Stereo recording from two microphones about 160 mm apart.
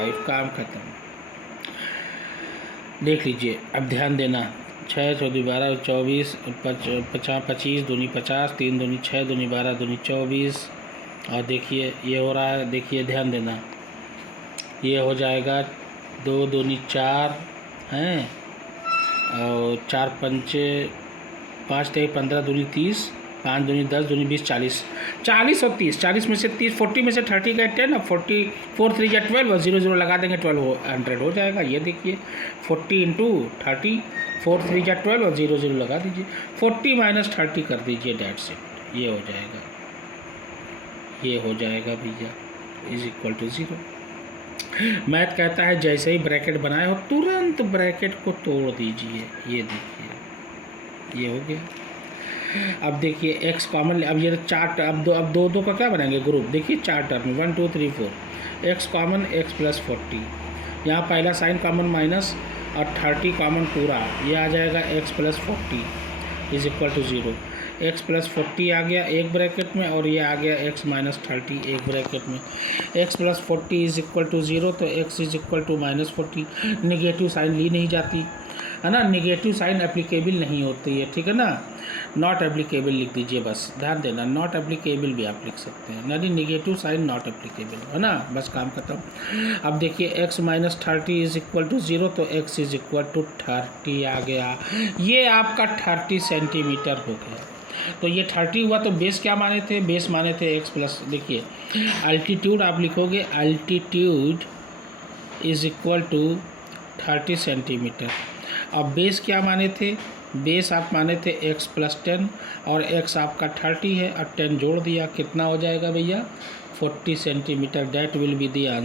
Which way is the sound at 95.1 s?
75° right (ahead or behind).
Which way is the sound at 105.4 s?
70° right (ahead or behind).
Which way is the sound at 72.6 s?
55° right (ahead or behind).